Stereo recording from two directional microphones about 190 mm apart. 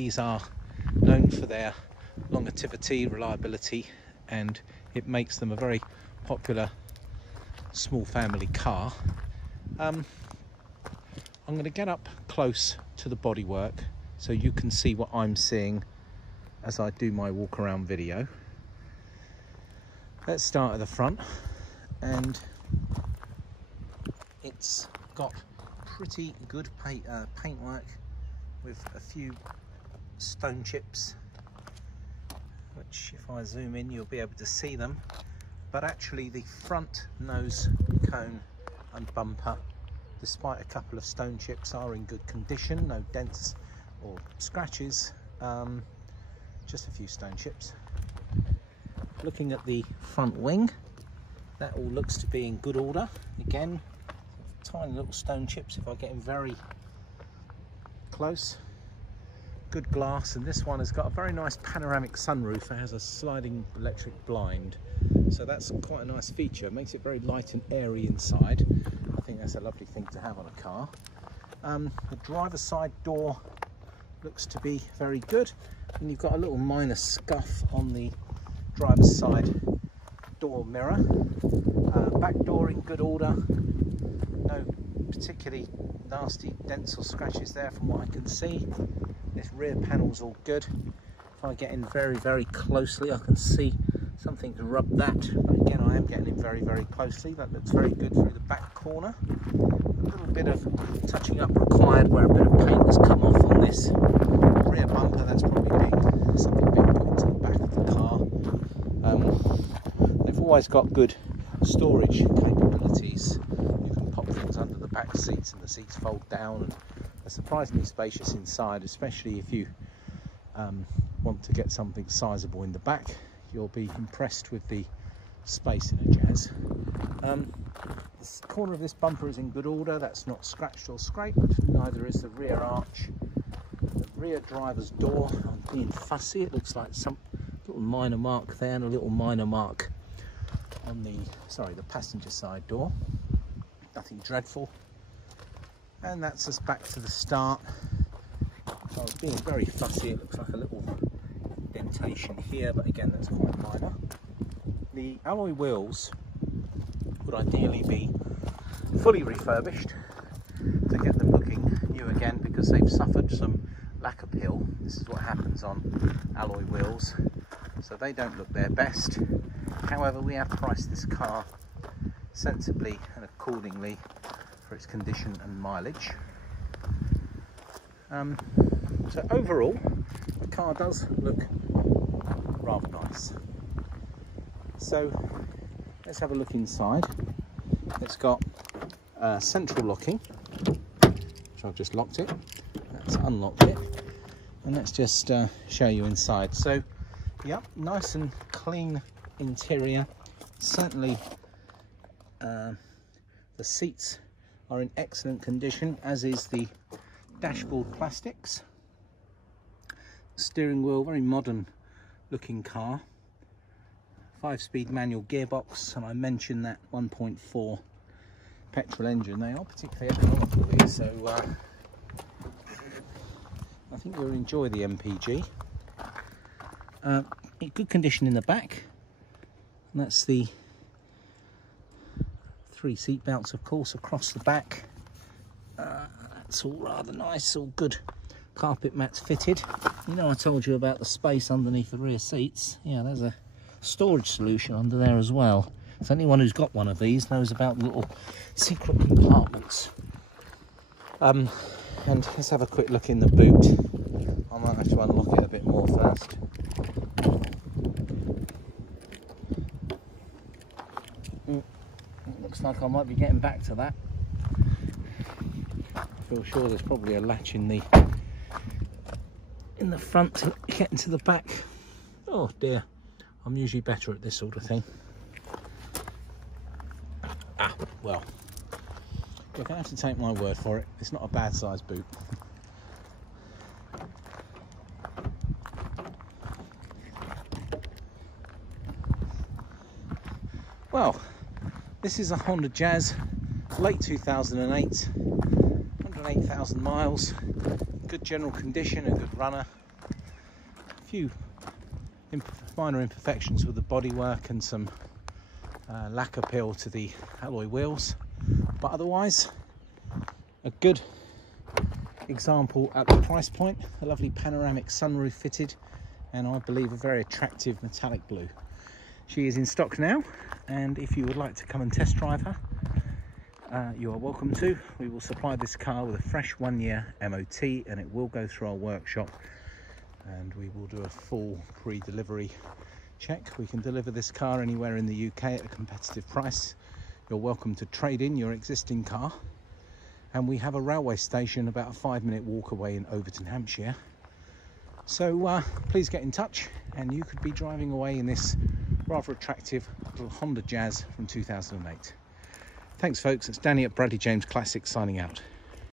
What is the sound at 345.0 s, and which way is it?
Speech, 10° right (ahead or behind).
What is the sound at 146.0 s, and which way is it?
Speech, 20° right (ahead or behind).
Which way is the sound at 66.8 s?
40° right (ahead or behind).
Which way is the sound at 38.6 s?
Centre (ahead or behind).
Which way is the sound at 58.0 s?
15° right (ahead or behind).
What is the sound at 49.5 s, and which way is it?
Speech, 20° right (ahead or behind).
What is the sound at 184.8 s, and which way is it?
Speech, 15° right (ahead or behind).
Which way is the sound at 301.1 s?
15° right (ahead or behind).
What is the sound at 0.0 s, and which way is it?
Speech, centre (ahead or behind).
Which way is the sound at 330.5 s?
10° right (ahead or behind).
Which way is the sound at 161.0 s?
15° left (ahead or behind).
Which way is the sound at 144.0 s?
15° right (ahead or behind).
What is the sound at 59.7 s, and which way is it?
Speech, 10° right (ahead or behind).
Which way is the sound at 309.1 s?
20° right (ahead or behind).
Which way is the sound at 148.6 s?
25° right (ahead or behind).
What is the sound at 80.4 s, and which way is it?
Speech, 20° right (ahead or behind).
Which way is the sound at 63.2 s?
30° right (ahead or behind).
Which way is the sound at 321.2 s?
5° right (ahead or behind).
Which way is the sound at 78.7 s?
20° right (ahead or behind).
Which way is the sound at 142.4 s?
20° right (ahead or behind).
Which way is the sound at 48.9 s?
10° right (ahead or behind).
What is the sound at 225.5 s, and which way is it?
Horse, 5° right (ahead or behind).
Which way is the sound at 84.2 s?
10° right (ahead or behind).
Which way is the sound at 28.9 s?
15° right (ahead or behind).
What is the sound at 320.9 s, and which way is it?
Speech, 10° left (ahead or behind).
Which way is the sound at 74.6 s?
20° right (ahead or behind).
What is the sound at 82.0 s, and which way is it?
Speech, 15° right (ahead or behind).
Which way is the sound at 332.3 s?
15° right (ahead or behind).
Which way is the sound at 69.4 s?
20° right (ahead or behind).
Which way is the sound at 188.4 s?
Centre (ahead or behind).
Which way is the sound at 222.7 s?
55° right (ahead or behind).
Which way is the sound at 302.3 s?
15° right (ahead or behind).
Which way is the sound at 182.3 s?
10° right (ahead or behind).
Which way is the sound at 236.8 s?
55° left (ahead or behind).